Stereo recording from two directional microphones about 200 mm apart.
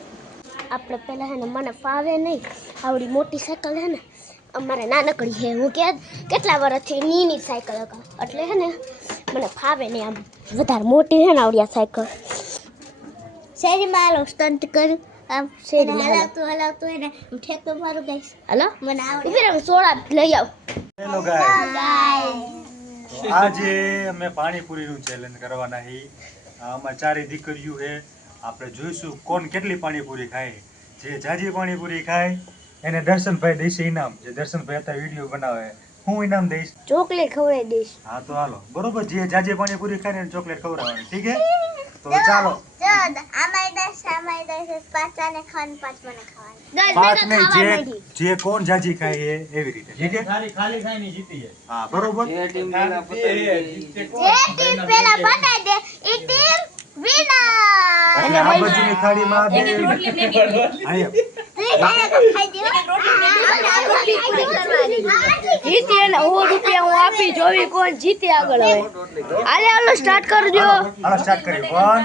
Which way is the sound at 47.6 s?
10° left (ahead or behind).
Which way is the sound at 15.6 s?
15° right (ahead or behind).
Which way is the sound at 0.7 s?
5° right (ahead or behind).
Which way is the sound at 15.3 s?
Centre (ahead or behind).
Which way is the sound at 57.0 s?
5° right (ahead or behind).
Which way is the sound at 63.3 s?
10° left (ahead or behind).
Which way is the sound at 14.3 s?
50° left (ahead or behind).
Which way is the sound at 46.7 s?
35° right (ahead or behind).